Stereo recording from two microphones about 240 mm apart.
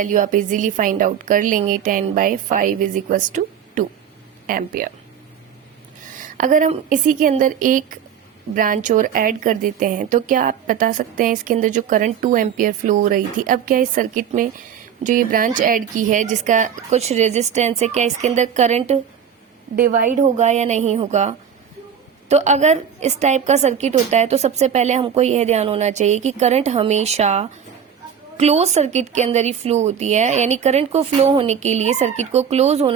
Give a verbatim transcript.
Value आप easily find out कर लेंगे, ten by five is equal to two ampere. अगर हम इसी के अंदर एक ब्रांच और ऐड कर देते हैं तो क्या आप बता सकते हैं इसके अंदर जो करंट टू एम्पियर फ्लो हो रही थी, अब क्या इस सर्किट में जो ये ब्रांच ऐड की है जिसका कुछ रेजिस्टेंस है, क्या इसके अंदर करंट डिवाइड होगा या नहीं होगा? तो अगर इस टाइप का सर्किट होता है तो सबसे पहले हमको यह ध्यान होना चाहिए कि करंट हमेशा क्लोज सर्किट के अंदर ही फ्लो होती है, यानी करंट को फ्लो होने के लिए सर्किट को क्लोज होना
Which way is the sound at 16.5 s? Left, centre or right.
Right.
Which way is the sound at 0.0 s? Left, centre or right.
Right.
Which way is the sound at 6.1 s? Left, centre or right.
Right.